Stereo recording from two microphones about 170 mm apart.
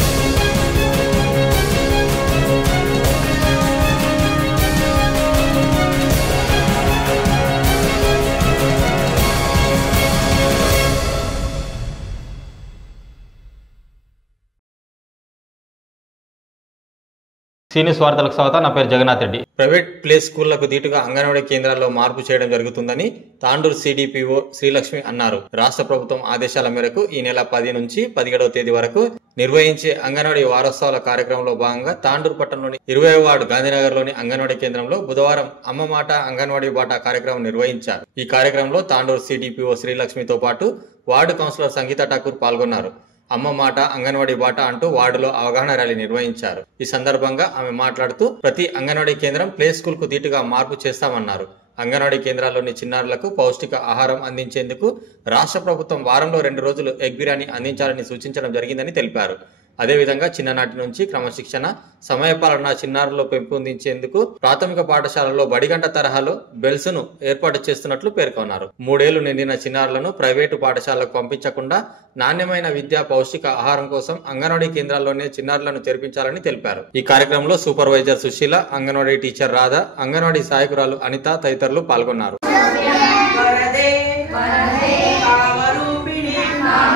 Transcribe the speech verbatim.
సీనియస్ వార్తలకు స్వాగతం. నా పేరు జగన్నాథ్ రెడ్డి. ప్రైవేట్ ప్లే స్కూళ్లకు దీటుగా అంగన్వాడీ కేంద్రాల్లో మార్పు చేయడం జరుగుతుందని తాండూరు సిడిపిఓ శ్రీలక్ష్మి అన్నారు. రాష్ట్ర ప్రభుత్వం ఆదేశాల మేరకు ఈ నెల పది నుంచి పదిహేడవ తేదీ వరకు నిర్వహించే అంగన్వాడీ వారోత్సవాల కార్యక్రమంలో భాగంగా తాండూరు పట్టణంలోని ఇరవై వార్డు గాంధీనగర్ లోని అంగన్వాడీ కేంద్రంలో బుధవారం అమ్మ మాట అంగన్వాడీ బాట కార్యక్రమం నిర్వహించారు. ఈ కార్యక్రమంలో తాండూరు సిడిపిఓ శ్రీలక్ష్మితో పాటు వార్డు కౌన్సిలర్ సంగీత ఠాకూర్ పాల్గొన్నారు. అమ్మ మాట అంగన్వాడీ బాట అంటూ వార్డులో అవగాహన ర్యాలీ నిర్వహించారు. ఈ సందర్భంగా ఆమె మాట్లాడుతూ ప్రతి అంగన్వాడీ కేంద్రం ప్లే స్కూల్ కు దీటుగా మార్పు చేస్తామన్నారు. అంగన్వాడీ కేంద్రాల్లోని చిన్నారులకు పౌష్టిక ఆహారం అందించేందుకు రాష్ట్ర ప్రభుత్వం వారంలో రెండు రోజులు ఎగ్ బిర్యానీ అందించాలని సూచించడం జరిగిందని తెలిపారు. అదేవిధంగా చిన్ననాటి నుంచి క్రమశిక్షణ, సమయపాలన చిన్నారుల్లో పెంపొందించేందుకు ప్రాథమిక పాఠశాలలో బడిగంట తరహాలో బెల్స్ ను ఏర్పాటు చేస్తున్నట్లు పేర్కొన్నారు. మూడేళ్లు నిండిన చిన్నారులను ప్రైవేటు పాఠశాలకు పంపించకుండా నాణ్యమైన విద్య, పౌష్టిక ఆహారం కోసం అంగన్వాడీ కేంద్రాల్లోనే చిన్నారులను చేర్పించాలని తెలిపారు. ఈ కార్యక్రమంలో సూపర్వైజర్ సుశీల, అంగన్వాడీ టీచర్ రాధ, అంగన్వాడీ సహాయకురాలు అనిత తదితరులు పాల్గొన్నారు.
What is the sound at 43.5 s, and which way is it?
Speech, 60° right (ahead or behind).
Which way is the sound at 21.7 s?
55° right (ahead or behind).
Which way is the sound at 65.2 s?
60° right (ahead or behind).